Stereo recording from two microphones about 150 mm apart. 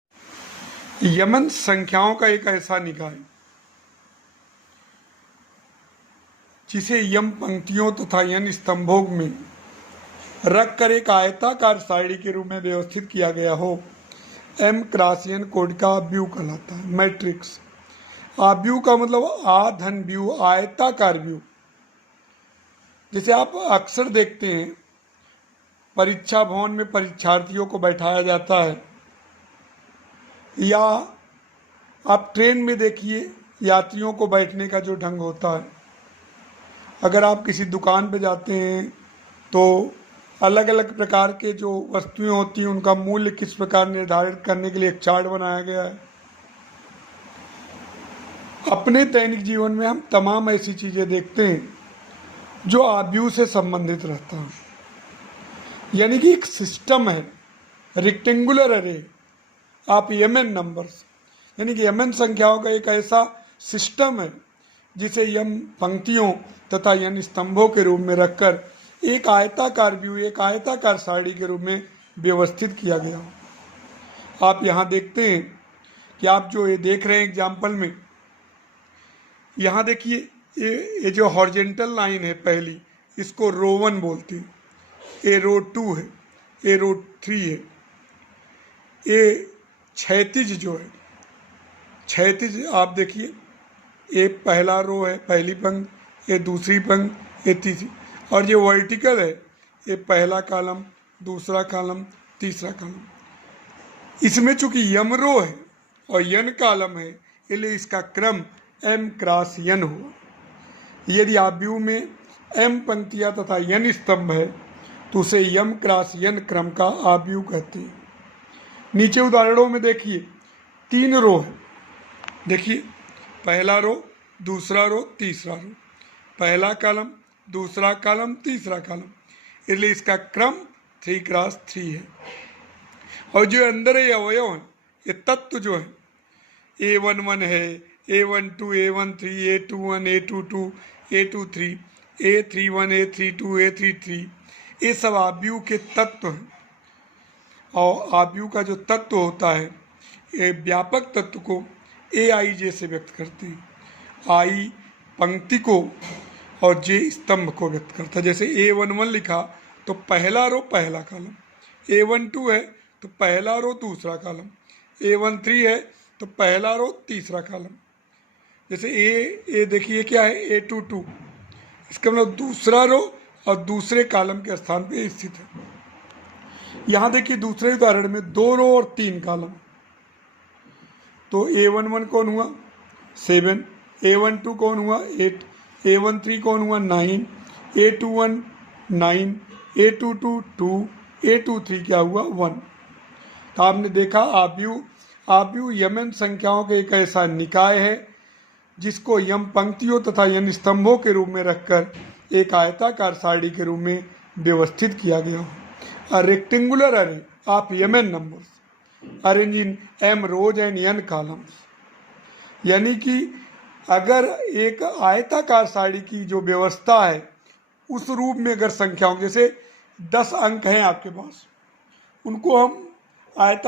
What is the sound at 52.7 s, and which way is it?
Speech, 35° right (ahead or behind).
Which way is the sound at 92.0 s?
25° right (ahead or behind).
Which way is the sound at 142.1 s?
30° right (ahead or behind).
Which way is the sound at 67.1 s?
30° right (ahead or behind).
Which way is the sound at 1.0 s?
30° right (ahead or behind).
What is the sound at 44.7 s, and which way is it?
A man's voice, 30° right (ahead or behind).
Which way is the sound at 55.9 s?
30° right (ahead or behind).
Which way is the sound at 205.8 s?
30° right (ahead or behind).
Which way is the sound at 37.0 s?
30° right (ahead or behind).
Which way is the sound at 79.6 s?
30° right (ahead or behind).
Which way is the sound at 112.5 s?
30° right (ahead or behind).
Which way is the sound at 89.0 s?
30° right (ahead or behind).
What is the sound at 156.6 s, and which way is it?
Speech, 30° right (ahead or behind).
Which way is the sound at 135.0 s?
30° right (ahead or behind).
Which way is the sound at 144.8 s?
30° right (ahead or behind).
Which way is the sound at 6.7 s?
30° right (ahead or behind).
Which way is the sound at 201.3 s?
30° right (ahead or behind).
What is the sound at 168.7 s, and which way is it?
Speech, 30° right (ahead or behind).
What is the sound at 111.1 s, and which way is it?
Speech, 30° right (ahead or behind).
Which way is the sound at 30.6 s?
30° right (ahead or behind).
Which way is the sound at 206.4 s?
30° right (ahead or behind).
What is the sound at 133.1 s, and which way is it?
A man's voice, 30° right (ahead or behind).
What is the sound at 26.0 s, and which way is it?
Speech, 30° right (ahead or behind).